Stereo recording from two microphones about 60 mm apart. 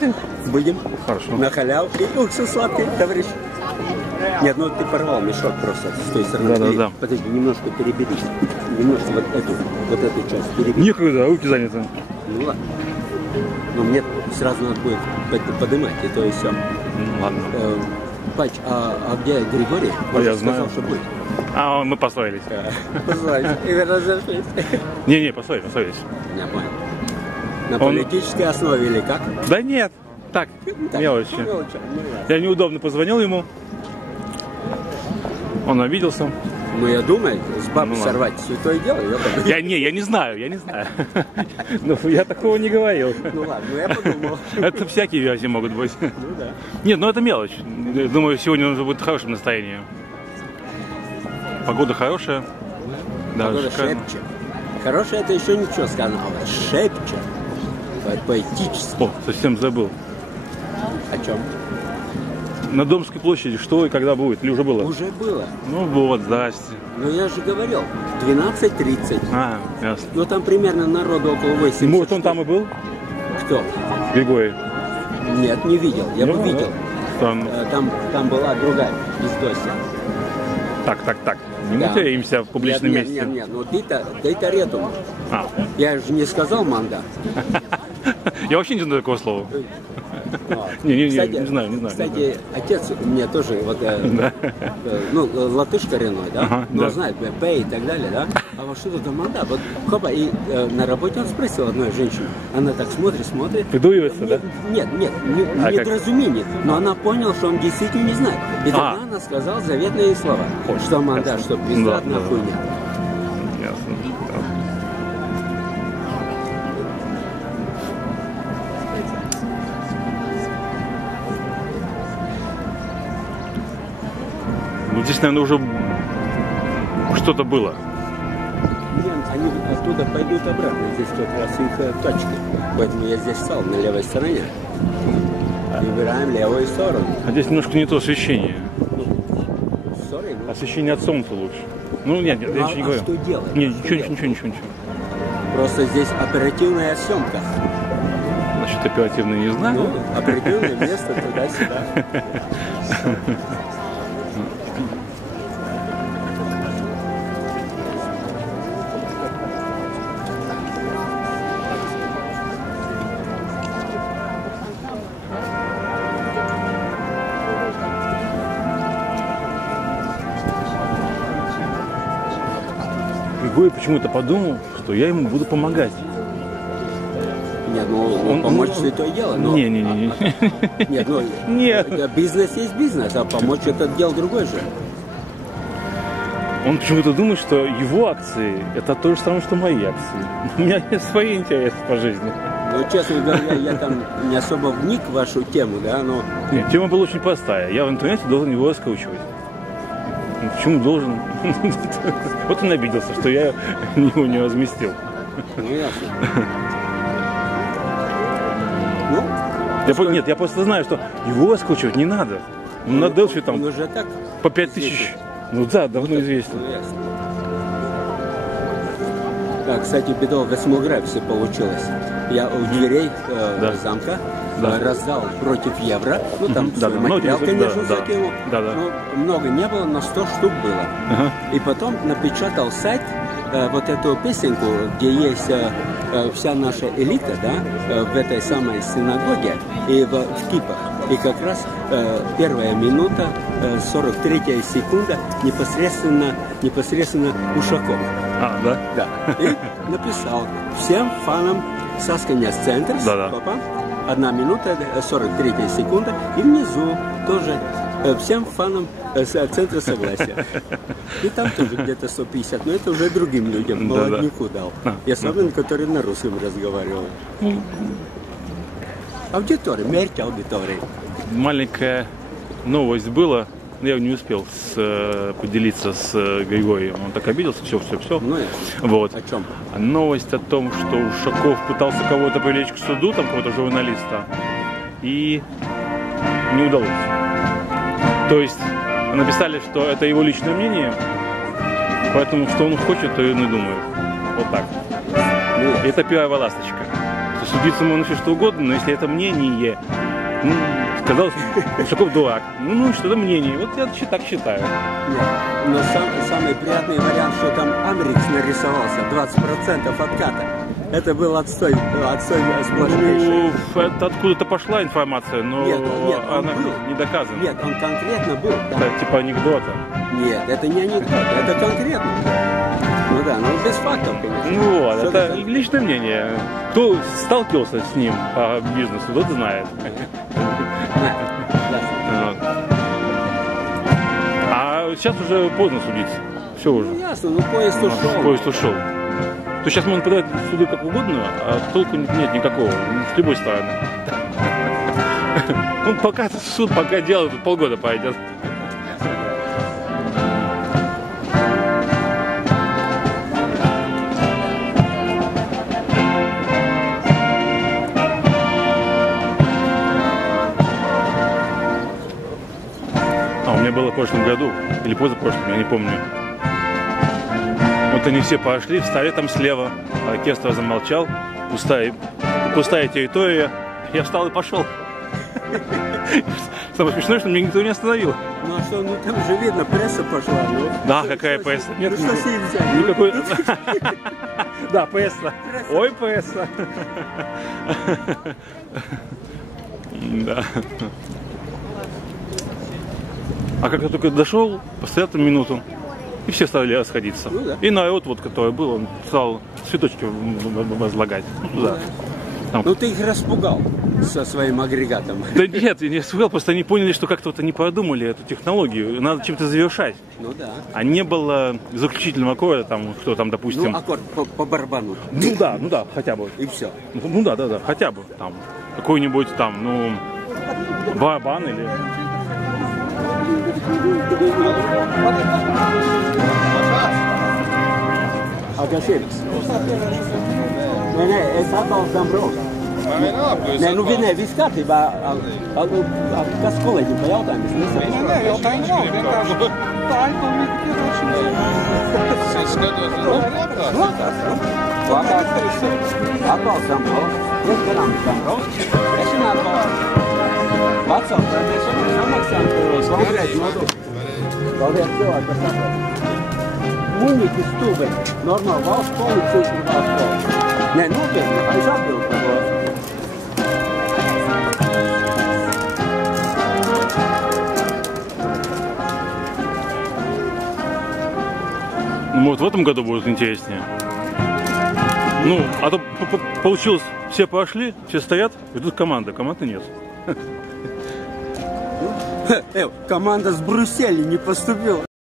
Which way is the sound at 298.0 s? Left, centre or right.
Right.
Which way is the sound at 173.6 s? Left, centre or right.
Right.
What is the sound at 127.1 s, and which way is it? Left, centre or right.
Speech, right.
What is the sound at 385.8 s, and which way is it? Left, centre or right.
Speech, right.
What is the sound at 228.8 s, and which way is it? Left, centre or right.
A man's voice, right.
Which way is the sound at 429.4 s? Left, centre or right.
Right.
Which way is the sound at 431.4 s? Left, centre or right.
Right.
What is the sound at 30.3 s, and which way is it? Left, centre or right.
A man's voice, right.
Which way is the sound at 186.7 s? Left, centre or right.
Right.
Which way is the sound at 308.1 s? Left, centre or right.
Left.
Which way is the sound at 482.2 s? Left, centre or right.
Right.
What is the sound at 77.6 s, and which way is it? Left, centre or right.
Speech, right.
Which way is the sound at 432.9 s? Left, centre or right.
Right.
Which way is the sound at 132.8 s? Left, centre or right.
Right.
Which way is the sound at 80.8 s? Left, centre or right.
Right.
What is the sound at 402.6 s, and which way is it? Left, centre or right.
Speech, right.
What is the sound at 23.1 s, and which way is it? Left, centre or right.
Speech, right.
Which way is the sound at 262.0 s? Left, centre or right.
Right.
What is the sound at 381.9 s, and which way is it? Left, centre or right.
Speech, right.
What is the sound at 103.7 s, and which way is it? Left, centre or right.
Speech, right.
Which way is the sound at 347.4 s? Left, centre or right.
Centre.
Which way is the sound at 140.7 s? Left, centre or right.
Right.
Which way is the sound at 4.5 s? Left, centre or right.
Right.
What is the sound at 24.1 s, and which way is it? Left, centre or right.
Speech, right.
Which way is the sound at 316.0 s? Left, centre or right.
Right.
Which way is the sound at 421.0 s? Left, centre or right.
Right.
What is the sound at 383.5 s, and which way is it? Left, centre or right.
Music, right.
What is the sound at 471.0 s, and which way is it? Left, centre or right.
Music, left.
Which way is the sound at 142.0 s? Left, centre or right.
Right.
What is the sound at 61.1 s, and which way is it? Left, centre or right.
Music, right.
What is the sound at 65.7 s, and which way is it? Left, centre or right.
Speech, right.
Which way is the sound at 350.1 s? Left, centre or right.
Centre.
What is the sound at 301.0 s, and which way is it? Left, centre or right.
Speech, right.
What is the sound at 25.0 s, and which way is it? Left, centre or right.
A man's voice, right.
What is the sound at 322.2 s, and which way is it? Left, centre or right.
Music, centre.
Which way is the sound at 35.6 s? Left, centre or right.
Right.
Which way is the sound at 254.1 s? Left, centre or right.
Right.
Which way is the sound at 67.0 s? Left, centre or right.
Right.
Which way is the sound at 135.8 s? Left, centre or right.
Right.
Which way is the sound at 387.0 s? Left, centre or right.
Centre.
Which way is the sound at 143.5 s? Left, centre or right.
Right.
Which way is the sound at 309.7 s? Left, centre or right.
Right.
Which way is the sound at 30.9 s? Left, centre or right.
Right.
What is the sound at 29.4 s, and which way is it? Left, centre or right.
A man's voice, right.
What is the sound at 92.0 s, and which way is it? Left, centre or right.
Speech, right.